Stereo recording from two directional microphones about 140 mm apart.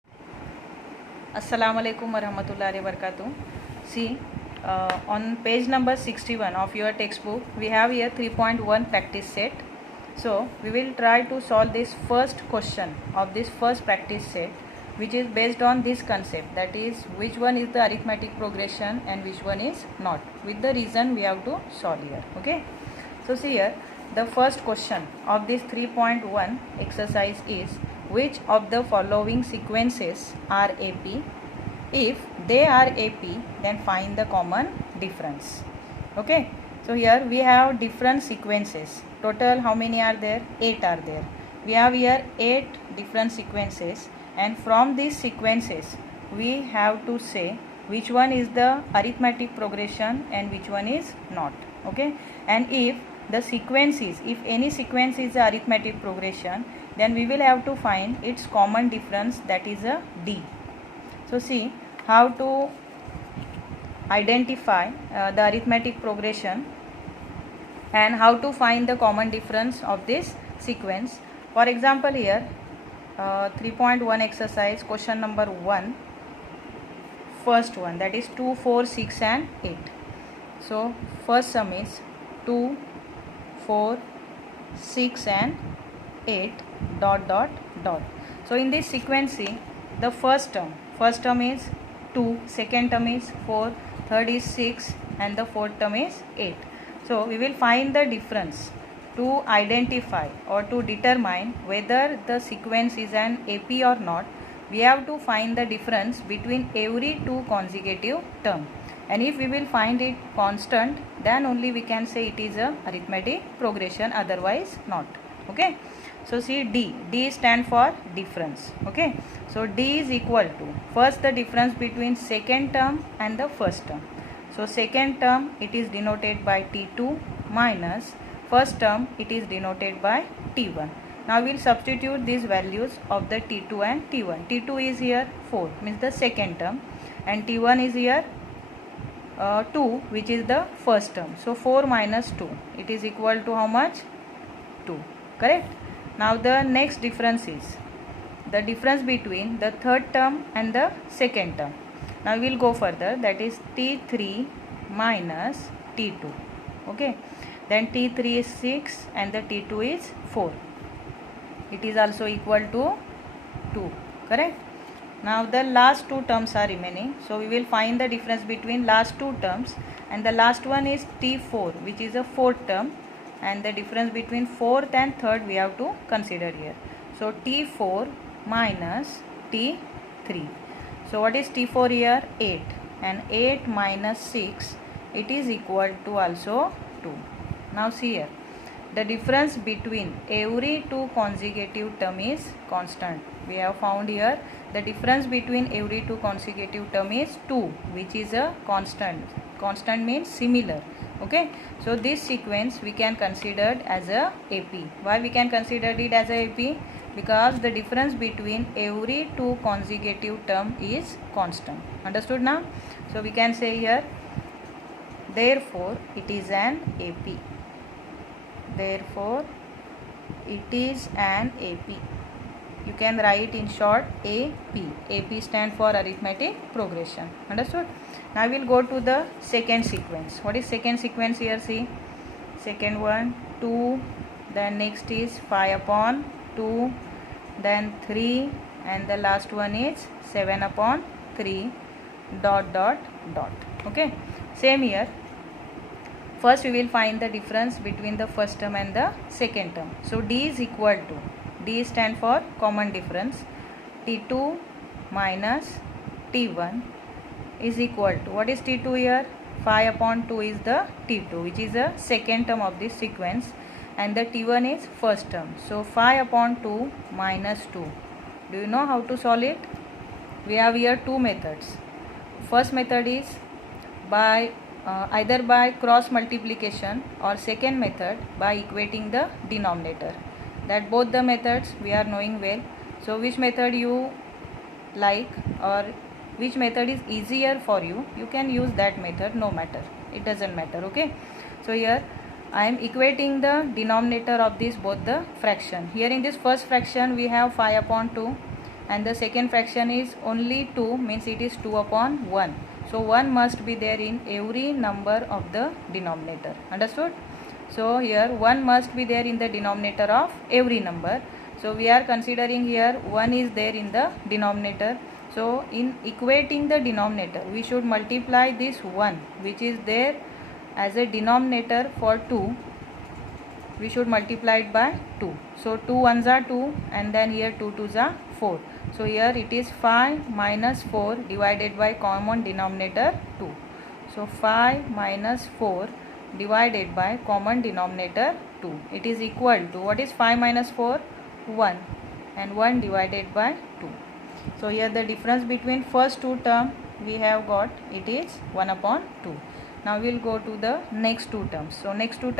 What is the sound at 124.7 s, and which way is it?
Speech, 15° left (ahead or behind).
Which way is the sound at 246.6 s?
15° left (ahead or behind).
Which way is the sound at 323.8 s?
20° left (ahead or behind).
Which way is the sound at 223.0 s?
20° left (ahead or behind).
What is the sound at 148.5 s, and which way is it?
A woman's voice, 15° left (ahead or behind).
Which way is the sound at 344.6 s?
25° left (ahead or behind).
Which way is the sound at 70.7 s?
15° left (ahead or behind).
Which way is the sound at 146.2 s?
15° left (ahead or behind).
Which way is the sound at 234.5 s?
20° left (ahead or behind).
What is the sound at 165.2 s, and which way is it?
Speech, 10° left (ahead or behind).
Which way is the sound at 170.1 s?
15° left (ahead or behind).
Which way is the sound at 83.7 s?
30° left (ahead or behind).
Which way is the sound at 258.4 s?
15° left (ahead or behind).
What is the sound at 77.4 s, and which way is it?
A woman's voice, 10° left (ahead or behind).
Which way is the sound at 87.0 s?
30° left (ahead or behind).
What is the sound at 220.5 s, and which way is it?
A woman's voice, 20° left (ahead or behind).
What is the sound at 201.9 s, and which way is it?
A woman's voice, 15° left (ahead or behind).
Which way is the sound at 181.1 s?
20° left (ahead or behind).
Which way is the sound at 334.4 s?
20° left (ahead or behind).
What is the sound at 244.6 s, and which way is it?
A woman's voice, 15° left (ahead or behind).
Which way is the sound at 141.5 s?
15° left (ahead or behind).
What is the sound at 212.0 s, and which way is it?
A woman's voice, 25° left (ahead or behind).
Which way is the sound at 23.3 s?
20° left (ahead or behind).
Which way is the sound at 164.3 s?
15° left (ahead or behind).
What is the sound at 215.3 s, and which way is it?
A woman's voice, 15° left (ahead or behind).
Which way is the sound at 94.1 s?
15° left (ahead or behind).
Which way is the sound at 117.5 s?
10° left (ahead or behind).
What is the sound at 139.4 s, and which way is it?
Speech, 15° left (ahead or behind).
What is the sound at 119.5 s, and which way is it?
Speech, 15° left (ahead or behind).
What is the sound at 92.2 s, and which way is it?
A woman's voice, 15° left (ahead or behind).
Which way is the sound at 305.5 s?
25° left (ahead or behind).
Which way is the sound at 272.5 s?
20° left (ahead or behind).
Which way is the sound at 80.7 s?
20° left (ahead or behind).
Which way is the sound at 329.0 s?
20° left (ahead or behind).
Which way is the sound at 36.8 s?
20° left (ahead or behind).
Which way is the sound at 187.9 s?
20° left (ahead or behind).